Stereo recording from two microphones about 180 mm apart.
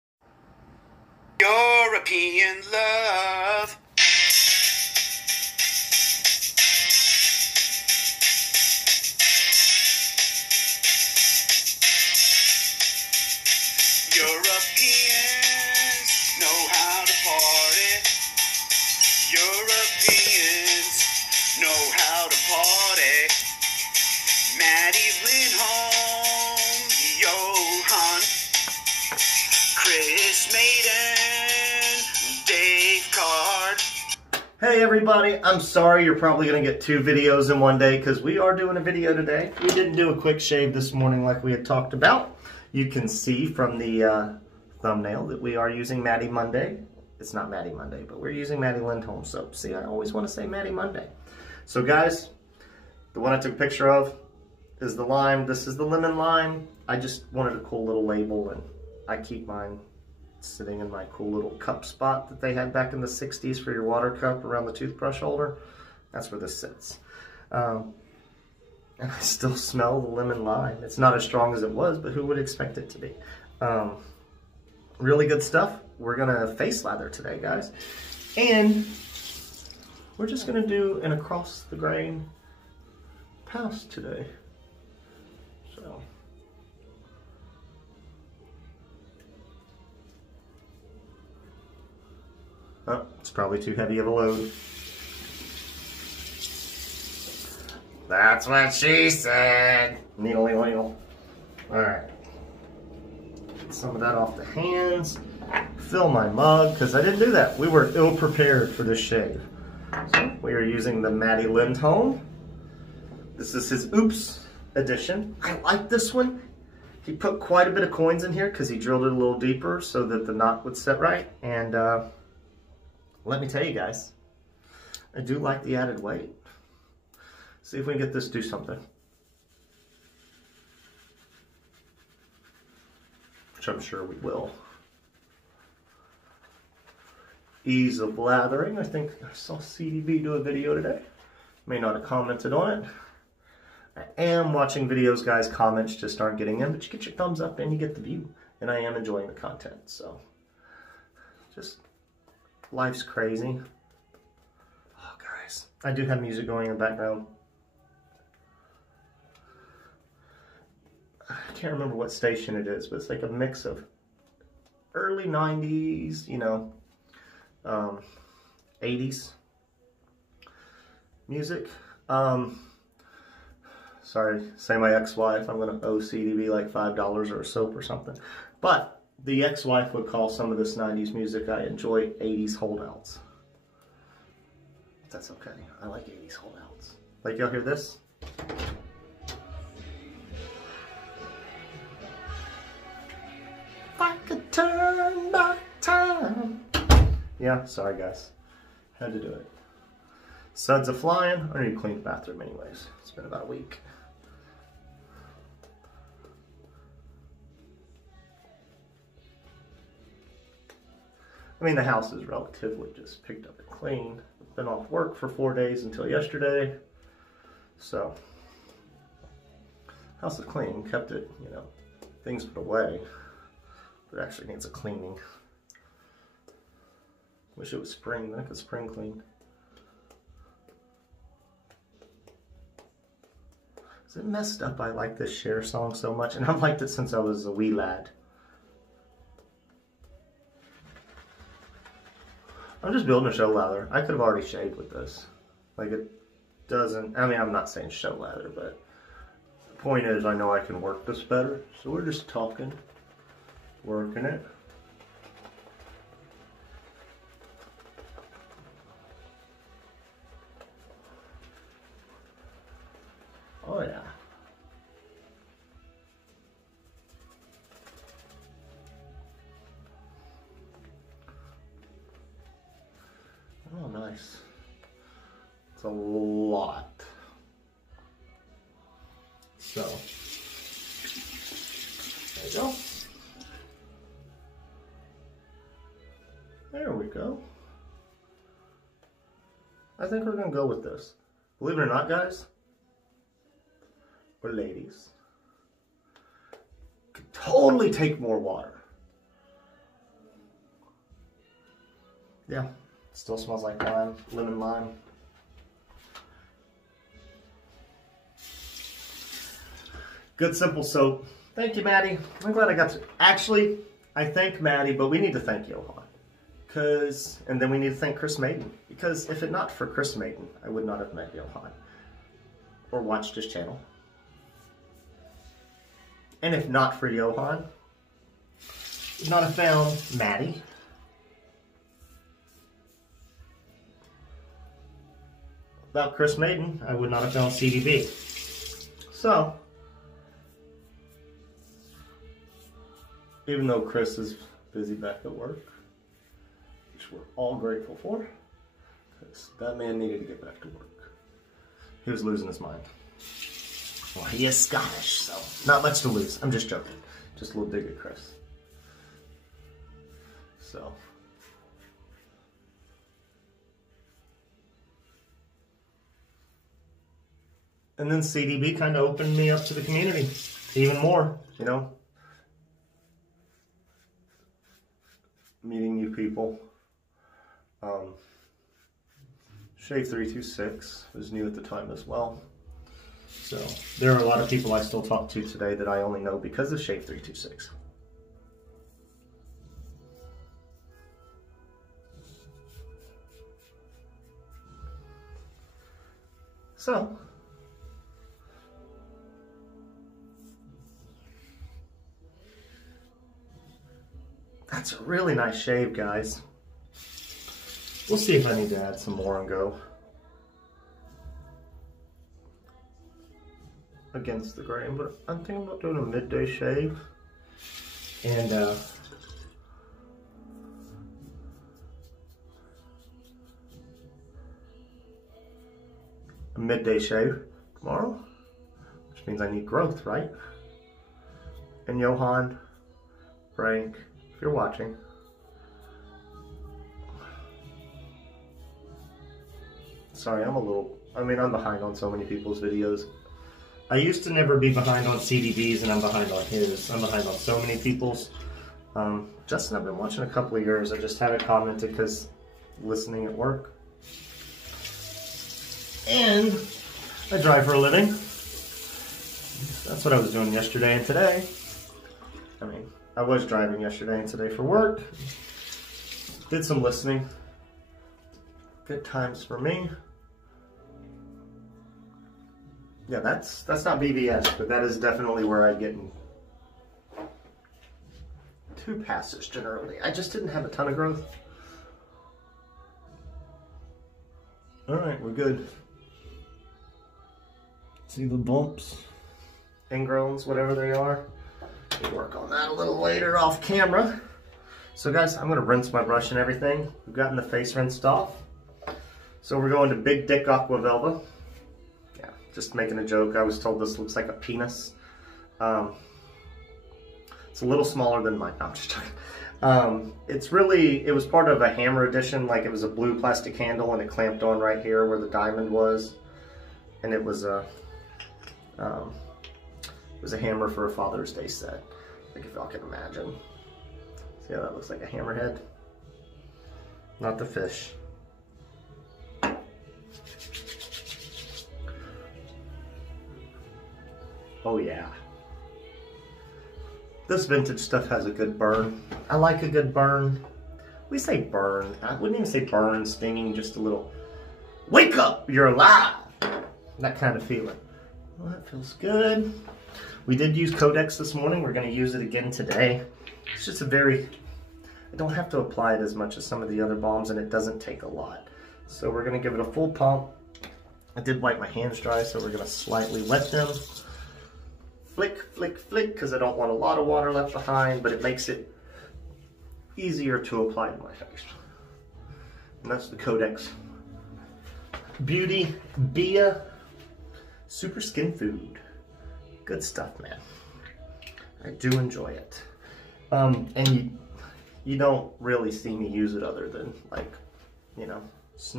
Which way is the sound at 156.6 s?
5° left (ahead or behind).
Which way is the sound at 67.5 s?
5° left (ahead or behind).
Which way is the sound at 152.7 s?
Centre (ahead or behind).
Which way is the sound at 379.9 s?
Centre (ahead or behind).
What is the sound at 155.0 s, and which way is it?
Whispering, centre (ahead or behind).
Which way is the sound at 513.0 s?
5° right (ahead or behind).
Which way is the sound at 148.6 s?
5° left (ahead or behind).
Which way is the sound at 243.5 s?
10° left (ahead or behind).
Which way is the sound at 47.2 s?
Centre (ahead or behind).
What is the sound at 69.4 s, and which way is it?
Speech, 5° left (ahead or behind).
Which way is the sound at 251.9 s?
5° left (ahead or behind).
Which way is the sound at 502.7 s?
15° left (ahead or behind).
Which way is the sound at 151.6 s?
Centre (ahead or behind).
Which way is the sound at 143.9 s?
5° left (ahead or behind).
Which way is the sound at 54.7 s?
15° right (ahead or behind).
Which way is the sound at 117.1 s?
Centre (ahead or behind).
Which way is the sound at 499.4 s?
10° left (ahead or behind).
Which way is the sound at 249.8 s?
Centre (ahead or behind).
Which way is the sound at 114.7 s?
20° left (ahead or behind).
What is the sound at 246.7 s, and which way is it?
Speech, centre (ahead or behind).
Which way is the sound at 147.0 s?
15° left (ahead or behind).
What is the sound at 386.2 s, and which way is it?
Speech, 5° right (ahead or behind).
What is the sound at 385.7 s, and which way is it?
Speech, 5° left (ahead or behind).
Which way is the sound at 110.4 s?
10° left (ahead or behind).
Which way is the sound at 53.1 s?
10° right (ahead or behind).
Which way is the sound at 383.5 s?
30° left (ahead or behind).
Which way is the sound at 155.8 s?
15° right (ahead or behind).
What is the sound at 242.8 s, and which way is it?
Speech, 10° left (ahead or behind).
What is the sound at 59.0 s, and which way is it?
Speech, centre (ahead or behind).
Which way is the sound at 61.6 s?
5° left (ahead or behind).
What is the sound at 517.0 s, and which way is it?
Speech, 5° left (ahead or behind).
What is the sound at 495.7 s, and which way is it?
Speech, 10° left (ahead or behind).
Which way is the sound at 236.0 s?
Centre (ahead or behind).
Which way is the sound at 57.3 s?
Centre (ahead or behind).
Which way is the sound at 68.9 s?
10° right (ahead or behind).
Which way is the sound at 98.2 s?
10° left (ahead or behind).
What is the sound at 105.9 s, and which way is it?
Speech, 25° left (ahead or behind).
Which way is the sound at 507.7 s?
5° right (ahead or behind).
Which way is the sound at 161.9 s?
5° left (ahead or behind).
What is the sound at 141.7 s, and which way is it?
Speech, centre (ahead or behind).